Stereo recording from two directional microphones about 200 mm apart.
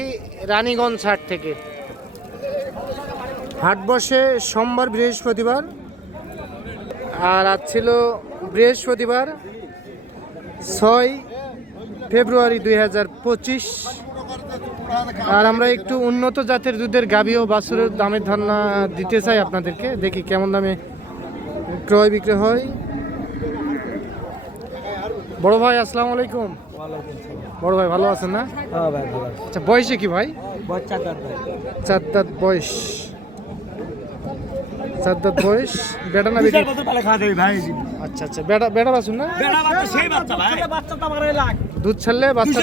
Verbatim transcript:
রানীগঞ্জ হাট থেকে। হাট বসে সোমবার বৃহস্পতিবার, আর আজ ছিল বৃহস্পতিবার ছয় ফেব্রুয়ারি দুই হাজার পঁচিশ। আর আমরা একটু উন্নত জাতের দুধের গাভী ও বাছুরের দামের ধারণা দিতে চাই আপনাদেরকে, দেখি কেমন দামে ক্রয় বিক্রয় হয়। বড় ভাই আসসালামু আলাইকুম। বড় ভাই ভালো আছেন না? হ্যাঁ ভাই ভালো আছি। আচ্ছা বয়সে কি ভাই? বয়স চার দাঁত। চার দাঁত বয়স, চার দাঁত বয়স। বেটা না বেটি? ভাই আচ্ছা আচ্ছা বেটা বেটা বাছুর না? বেটা বাচ্চা সেই বাচ্চা ভাই, বাচ্চা তো আমার লাগ দুধ ছাড়লে বাচ্চা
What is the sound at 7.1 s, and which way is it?
Speech, 10° right (ahead or behind).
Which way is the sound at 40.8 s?
10° right (ahead or behind).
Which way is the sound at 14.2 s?
60° left (ahead or behind).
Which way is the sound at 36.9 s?
65° left (ahead or behind).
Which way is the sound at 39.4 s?
65° left (ahead or behind).